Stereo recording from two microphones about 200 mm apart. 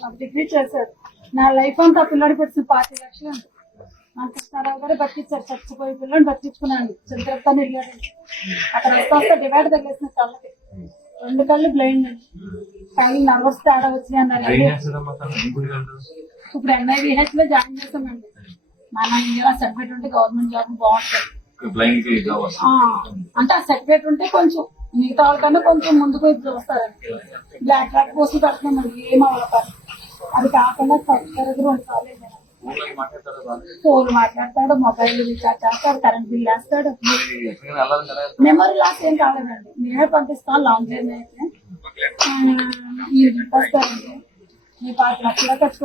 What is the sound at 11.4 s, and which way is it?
Speech, 25° right (ahead or behind).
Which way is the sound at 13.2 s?
25° right (ahead or behind).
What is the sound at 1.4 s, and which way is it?
Speech, 30° right (ahead or behind).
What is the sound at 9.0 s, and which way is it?
Speech, 25° right (ahead or behind).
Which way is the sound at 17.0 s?
25° right (ahead or behind).